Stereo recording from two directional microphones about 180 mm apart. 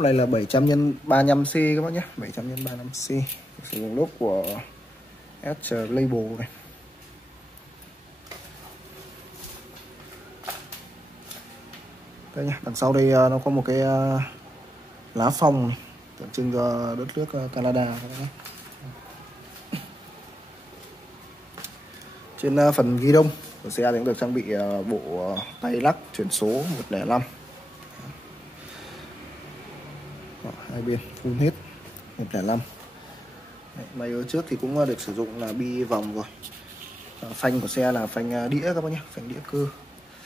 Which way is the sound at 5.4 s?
10° left (ahead or behind).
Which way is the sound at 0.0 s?
35° left (ahead or behind).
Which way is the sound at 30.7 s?
35° left (ahead or behind).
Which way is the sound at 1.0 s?
10° left (ahead or behind).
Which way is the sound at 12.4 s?
15° right (ahead or behind).